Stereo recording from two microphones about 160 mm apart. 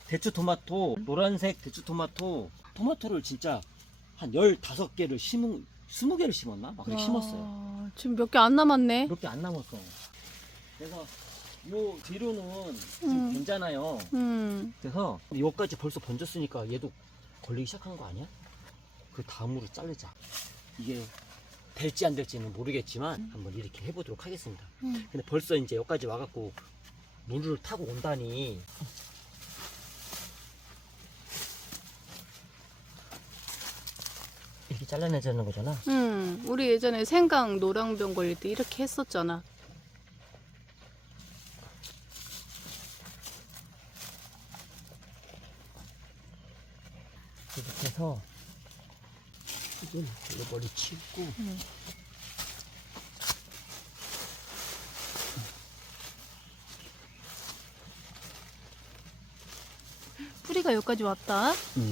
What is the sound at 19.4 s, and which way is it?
Speech, 10° left (ahead or behind).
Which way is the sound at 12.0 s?
Centre (ahead or behind).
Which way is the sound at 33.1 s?
15° left (ahead or behind).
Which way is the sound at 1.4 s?
20° left (ahead or behind).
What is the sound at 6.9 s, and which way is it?
Speech, 5° left (ahead or behind).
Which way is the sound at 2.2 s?
35° left (ahead or behind).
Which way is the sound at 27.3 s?
5° right (ahead or behind).